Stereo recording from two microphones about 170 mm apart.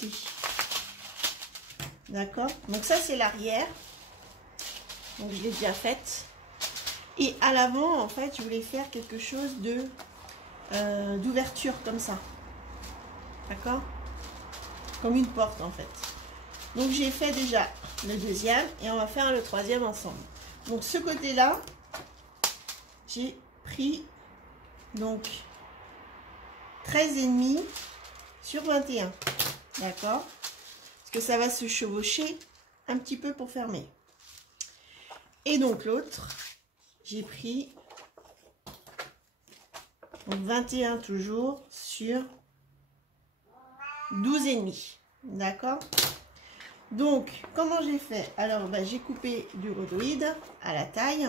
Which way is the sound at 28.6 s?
40° right (ahead or behind).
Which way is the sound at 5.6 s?
50° right (ahead or behind).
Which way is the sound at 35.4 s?
40° right (ahead or behind).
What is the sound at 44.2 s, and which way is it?
Speech, 45° right (ahead or behind).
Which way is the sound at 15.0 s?
45° right (ahead or behind).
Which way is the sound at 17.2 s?
40° right (ahead or behind).